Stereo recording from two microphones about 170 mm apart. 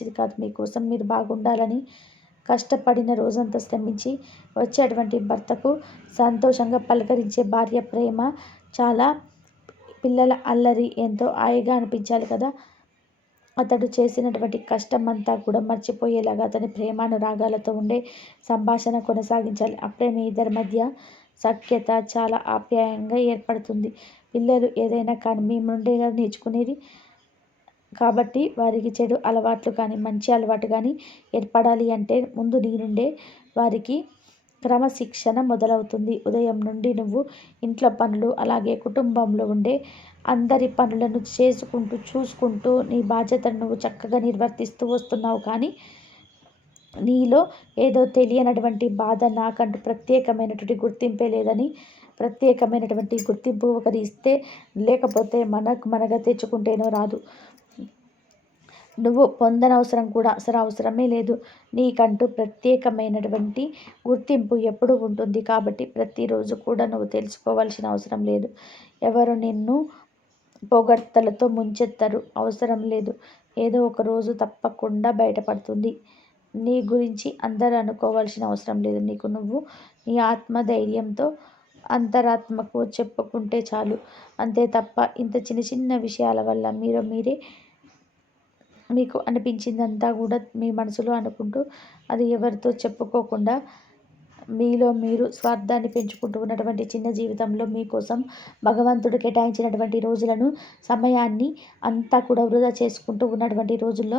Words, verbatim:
మంచిది కాదు. మీకోసం మీరు బాగుండాలని కష్టపడిన రోజంతా శ్రమించి వచ్చేటువంటి భర్తకు సంతోషంగా పలకరించే భార్య ప్రేమ, చాలా పిల్లల అల్లరి ఎంతో హాయిగా అనిపించాలి కదా. అతడు చేసినటువంటి కష్టం అంతా కూడా మర్చిపోయేలాగా అతని ప్రేమానురాగాలతో ఉండే సంభాషణ కొనసాగించాలి. అప్పుడే మీ ఇద్దరి మధ్య సఖ్యత చాలా ఆప్యాయంగా ఏర్పడుతుంది. పిల్లలు ఏదైనా కానీ మీ నుండే నేర్చుకునేది కాబట్టి వారికి చెడు అలవాట్లు కానీ మంచి అలవాటు కానీ ఏర్పడాలి అంటే ముందు నీ నుండే వారికి క్రమశిక్షణ మొదలవుతుంది. ఉదయం నుండి నువ్వు ఇంట్లో పనులు అలాగే కుటుంబంలో ఉండే అందరి పనులను చేసుకుంటూ చూసుకుంటూ నీ బాధ్యతను నువ్వు చక్కగా నిర్వర్తిస్తూ వస్తున్నావు. కానీ నీలో ఏదో తెలియనటువంటి బాధ, నాకంటూ ప్రత్యేకమైనటువంటి గుర్తింపే లేదని, ప్రత్యేకమైనటువంటి గుర్తింపు ఒకరి ఇస్తే లేకపోతే మనకు మనగా తెచ్చుకుంటేనో రాదు. నువ్వు పొందనవసరం కూడా అసలు అవసరమే లేదు. నీకంటూ ప్రత్యేకమైనటువంటి గుర్తింపు ఎప్పుడు ఉంటుంది. కాబట్టి ప్రతిరోజు కూడా నువ్వు తెలుసుకోవాల్సిన అవసరం లేదు. ఎవరు నిన్ను పొగడ్తలతో ముంచెత్తరు, అవసరం లేదు. ఏదో ఒక రోజు తప్పకుండా బయటపడుతుంది. నీ గురించి అందరూ అనుకోవాల్సిన అవసరం లేదు. నీకు నువ్వు నీ ఆత్మధైర్యంతో అంతరాత్మకు చెప్పుకుంటే చాలు. అంతే తప్ప ఇంత చిన్న చిన్న విషయాల వల్ల మీరు మీరే మీకు అనిపించిందంతా కూడా మీ మనసులో అనుకుంటూ అది ఎవరితో చెప్పుకోకుండా మీలో మీరు స్వార్థాన్ని పెంచుకుంటూ ఉన్నటువంటి చిన్న జీవితంలో మీకోసం భగవంతుడు కేటాయించినటువంటి రోజులను, సమయాన్ని అంతా కూడా వృధా చేసుకుంటూ ఉన్నటువంటి రోజుల్లో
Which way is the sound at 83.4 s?
25° left (ahead or behind).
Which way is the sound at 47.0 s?
30° left (ahead or behind).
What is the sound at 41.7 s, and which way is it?
A woman's voice, 30° left (ahead or behind).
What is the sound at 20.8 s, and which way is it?
Speech, 30° left (ahead or behind).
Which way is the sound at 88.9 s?
25° left (ahead or behind).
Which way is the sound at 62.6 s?
30° left (ahead or behind).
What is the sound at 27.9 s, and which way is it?
Speech, 30° left (ahead or behind).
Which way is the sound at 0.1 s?
30° left (ahead or behind).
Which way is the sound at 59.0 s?
25° left (ahead or behind).